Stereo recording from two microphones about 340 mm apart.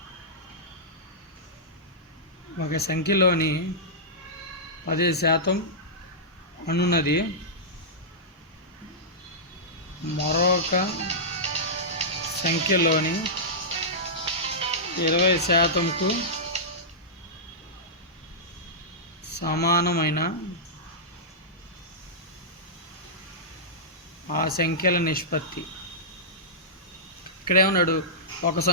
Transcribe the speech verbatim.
ఒక సంఖ్యలోని పది శాతం అనున్నది మరొక సంఖ్యలోని ఇరవై శాతంకు సమానమైన ఆ సంఖ్యల నిష్పత్తి. ఇక్కడేమన్నాడు, ఒక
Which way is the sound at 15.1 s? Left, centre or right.
Left.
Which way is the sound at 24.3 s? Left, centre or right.
Left.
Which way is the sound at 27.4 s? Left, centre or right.
Left.